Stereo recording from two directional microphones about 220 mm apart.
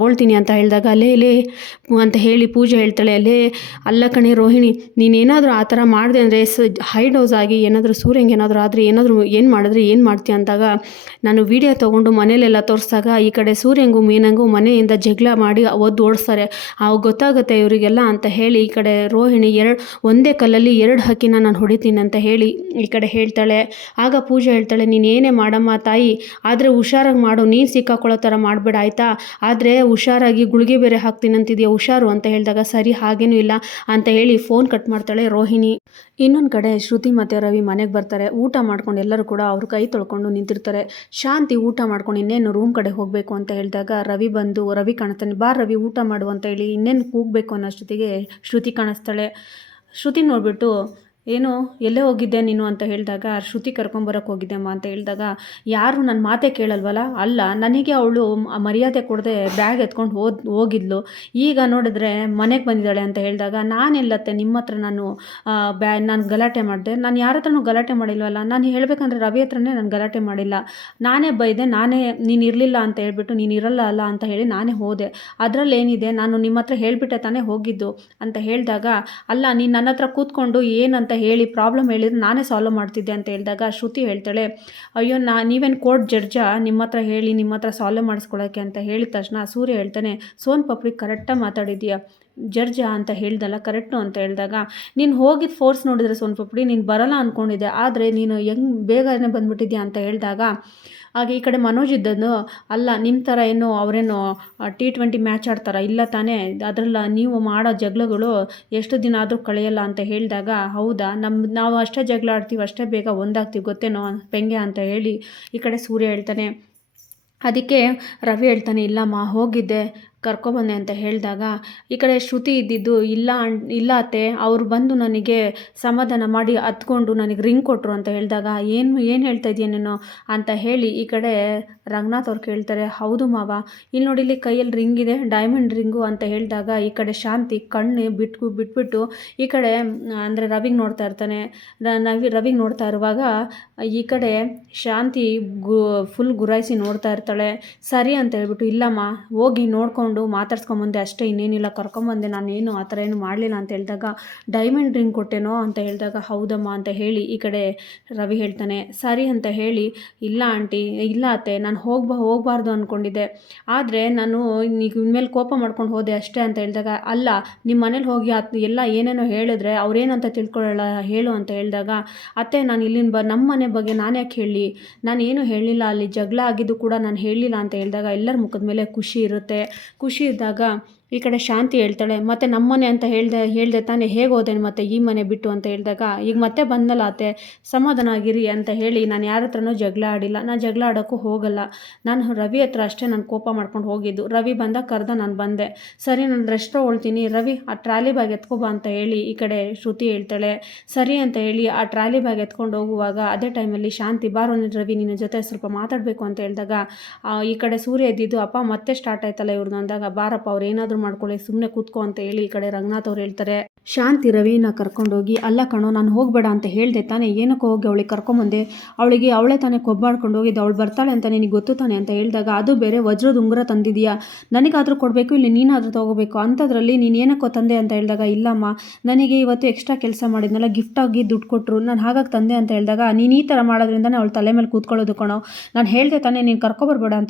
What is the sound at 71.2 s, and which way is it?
A woman's voice, 20° left (ahead or behind).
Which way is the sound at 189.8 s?
20° left (ahead or behind).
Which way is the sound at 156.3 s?
20° left (ahead or behind).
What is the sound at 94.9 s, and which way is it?
A woman's voice, 20° left (ahead or behind).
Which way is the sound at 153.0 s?
10° left (ahead or behind).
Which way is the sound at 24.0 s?
35° left (ahead or behind).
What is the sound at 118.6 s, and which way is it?
A woman's voice, 15° left (ahead or behind).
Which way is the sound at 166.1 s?
20° left (ahead or behind).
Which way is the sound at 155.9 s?
40° left (ahead or behind).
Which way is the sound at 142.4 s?
20° left (ahead or behind).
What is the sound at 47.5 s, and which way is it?
A woman's voice, 25° left (ahead or behind).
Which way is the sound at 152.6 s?
30° left (ahead or behind).